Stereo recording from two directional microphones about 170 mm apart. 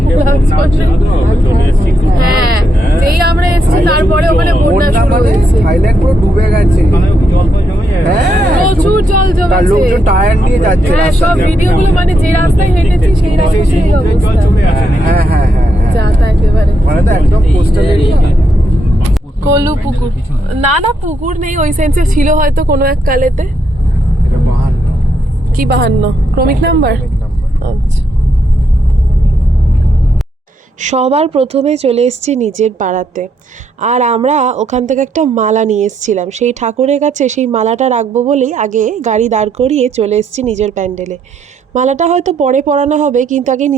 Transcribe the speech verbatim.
হ্যাঁ যেই আমরা এসেছি তারপরে ওখানে বন্যা শুরু হয়েছে। থাইল্যান্ড পুরো ডুবে গেছে, প্রচুর জল জমেছে, লোকজন টায়ার নিয়ে যাচ্ছে। হ্যাঁ সব ভিডিও গুলো মানে যে রাস্তায় হেঁটেছি সেই রাস্তায় সেই অবস্থা। হ্যাঁ হ্ঁ হ্যাঁ যাতা একেবারে মানে তো একদম কোস্টাল এরিয়া। কলু পুকুর না না পুকুর নেই, ওই সেন্সে ছিল হয়তো কোনো এক কালেতে। কি বাহান্ন ক্রমিক নাম্বার? আচ্ছা সবার প্রথমে চলে এসেছি নিজের পাড়াতে, আর আমরা ওখান থেকে একটা মালা নিয়ে এসেছিলাম। সেই ঠাকুরের কাছে সেই মালাটা রাখবো বলেই আগে গাড়ি দাঁড় করিয়ে চলে এসেছি নিজের প্যান্ডেলে। মালাটা হয়তো পরে পরানো হবে, কিন্তু আগে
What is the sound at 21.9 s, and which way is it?
Speech, 50° right (ahead or behind).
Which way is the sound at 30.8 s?
40° right (ahead or behind).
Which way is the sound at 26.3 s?
70° right (ahead or behind).